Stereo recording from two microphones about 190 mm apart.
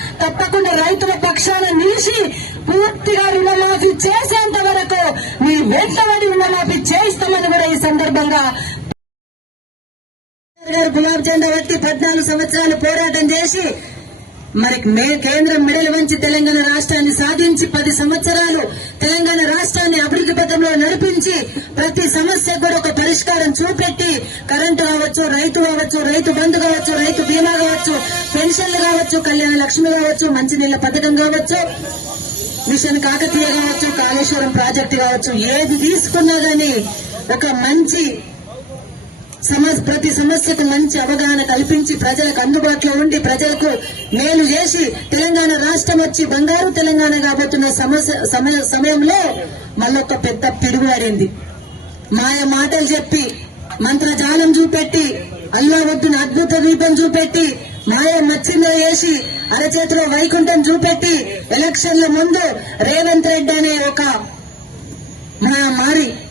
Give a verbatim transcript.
తప్పకుండా రైతుల పక్షాన నిలిచి పూర్తిగా రుణమాఫీ చేసేంత వరకు మీ వెంటబడి రుణమాఫీ చేయిస్తామని కూడా ఈ సందర్భంగా గులాబ్ జెండా పట్టి పద్నాలుగు సంవత్సరాలు పోరాటం చేసి మరి కేంద్రం మెడలు వంచి తెలంగాణ రాష్ట్రాన్ని సాధించి పది సంవత్సరాలు తెలంగాణ రాష్ట్రాన్ని అభివృద్ధి పథంలో నడిపించి ప్రతి సమస్య కూడా ఒక పరిష్కారం చూపెట్టి కరెంటు కావచ్చు, రైతు కావచ్చు, రైతు బంధు కావచ్చు, రైతు బీమా కావచ్చు, పెన్షన్లు కావచ్చు, కళ్యాణ లక్ష్మి కావచ్చు, మంచినీళ్ల పథకం కావచ్చు, మిషన్ కాకతీయ కావచ్చు, కాళేశ్వరం ప్రాజెక్టు కావచ్చు, ఏది తీసుకున్నా గానీ ఒక మంచి ప్రతి సమస్యకు మంచి అవగాహన కల్పించి ప్రజలకు అందుబాటులో ఉండి ప్రజలకు మేలు చేసి తెలంగాణ రాష్ట్రం వచ్చి బంగారు తెలంగాణ కాబోతున్న సమయంలో మళ్ళొక పెద్ద పిడుగుపడింది. మాయ మాటలు చెప్పి మంత్రజాలం చూపెట్టి అల్లా వద్దున అద్భుత దీపం చూపెట్టి మాయ మచ్చిందో వేసి అరచేతిలో వైకుంఠం చూపెట్టి ఎలక్షన్ల ముందు రేవంత్ రెడ్డి అనే ఒక మా మారి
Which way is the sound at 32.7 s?
65° right (ahead or behind).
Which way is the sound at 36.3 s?
65° right (ahead or behind).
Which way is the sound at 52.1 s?
55° right (ahead or behind).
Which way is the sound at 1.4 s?
55° right (ahead or behind).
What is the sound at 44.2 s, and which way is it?
A man's voice, 60° right (ahead or behind).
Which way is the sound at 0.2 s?
55° right (ahead or behind).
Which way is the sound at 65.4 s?
60° right (ahead or behind).